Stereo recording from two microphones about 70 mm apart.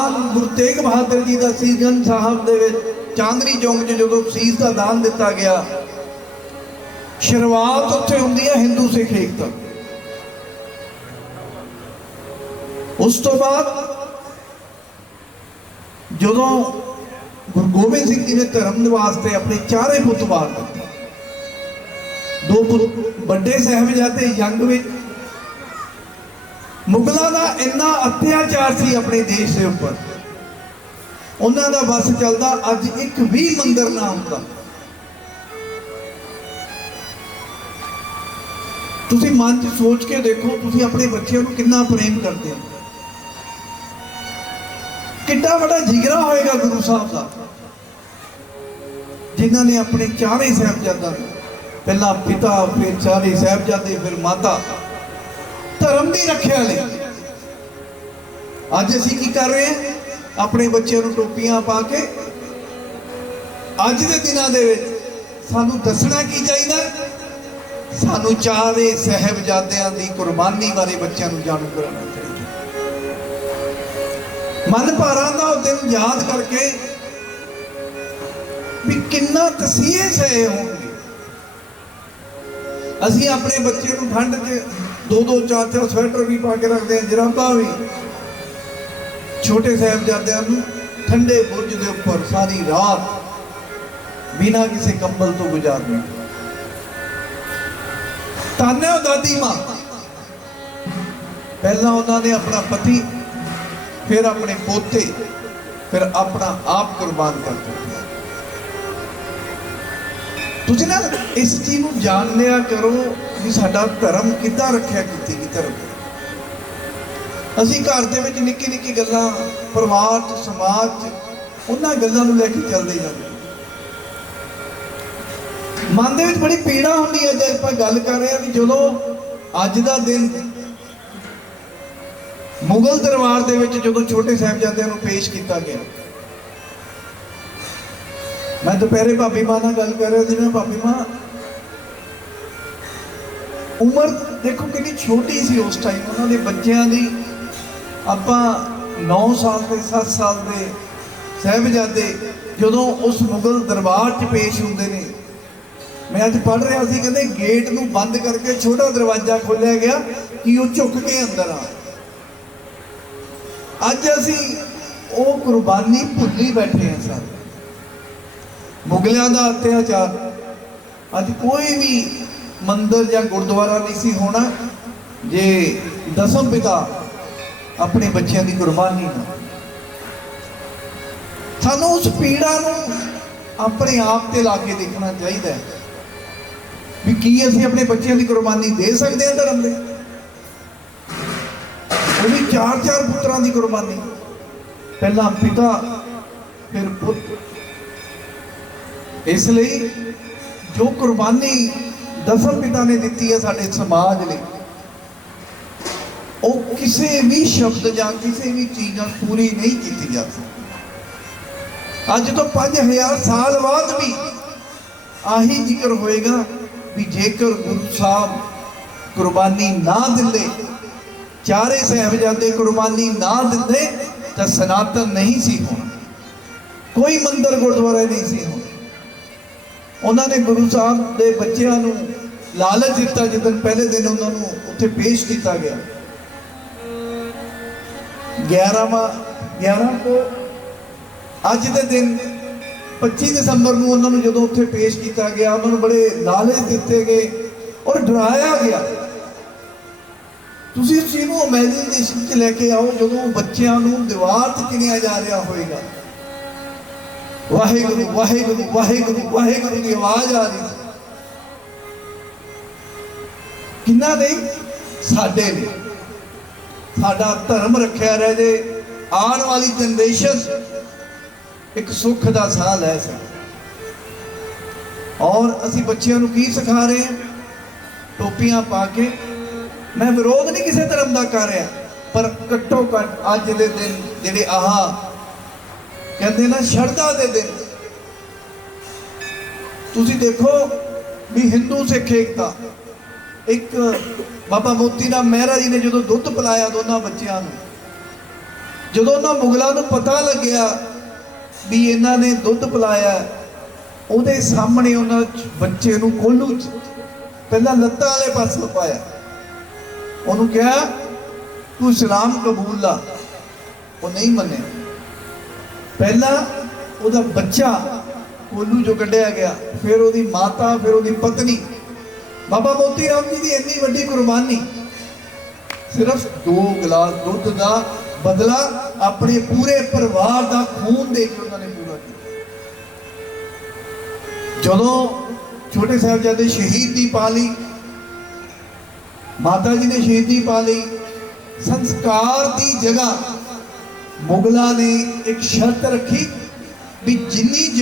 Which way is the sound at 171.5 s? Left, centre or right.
Centre.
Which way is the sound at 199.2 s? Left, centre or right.
Centre.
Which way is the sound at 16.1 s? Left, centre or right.
Centre.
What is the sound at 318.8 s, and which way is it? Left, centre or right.
A man's voice, centre.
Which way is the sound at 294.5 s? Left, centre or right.
Centre.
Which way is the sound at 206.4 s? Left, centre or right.
Centre.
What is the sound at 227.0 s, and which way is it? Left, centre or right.
A man's voice, centre.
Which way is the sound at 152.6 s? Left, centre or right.
Centre.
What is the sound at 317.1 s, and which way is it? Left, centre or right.
A man's voice, centre.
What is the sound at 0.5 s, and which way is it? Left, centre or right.
A man's voice, centre.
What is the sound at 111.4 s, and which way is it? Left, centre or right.
A man's voice, centre.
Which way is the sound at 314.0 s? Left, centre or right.
Centre.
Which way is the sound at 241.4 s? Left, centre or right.
Centre.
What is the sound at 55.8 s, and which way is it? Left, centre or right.
Speech, centre.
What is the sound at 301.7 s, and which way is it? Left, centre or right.
A man's voice, centre.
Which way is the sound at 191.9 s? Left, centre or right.
Left.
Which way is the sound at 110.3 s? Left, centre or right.
Centre.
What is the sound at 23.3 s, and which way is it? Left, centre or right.
A man's voice, centre.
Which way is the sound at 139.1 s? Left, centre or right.
Centre.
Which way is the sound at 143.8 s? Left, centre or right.
Centre.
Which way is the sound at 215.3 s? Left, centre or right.
Centre.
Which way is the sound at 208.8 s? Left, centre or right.
Centre.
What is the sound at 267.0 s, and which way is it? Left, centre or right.
A man's voice, centre.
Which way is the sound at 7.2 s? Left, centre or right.
Centre.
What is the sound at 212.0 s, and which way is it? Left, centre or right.
A man's voice, centre.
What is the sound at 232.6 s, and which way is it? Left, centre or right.
A man's voice, centre.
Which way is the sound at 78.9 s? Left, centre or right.
Centre.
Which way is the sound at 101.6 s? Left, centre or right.
Centre.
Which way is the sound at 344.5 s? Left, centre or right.
Centre.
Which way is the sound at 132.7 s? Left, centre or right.
Centre.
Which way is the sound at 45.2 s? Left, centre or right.
Centre.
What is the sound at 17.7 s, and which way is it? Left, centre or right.
A man's voice, centre.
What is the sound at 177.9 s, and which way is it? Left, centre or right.
A man's voice, centre.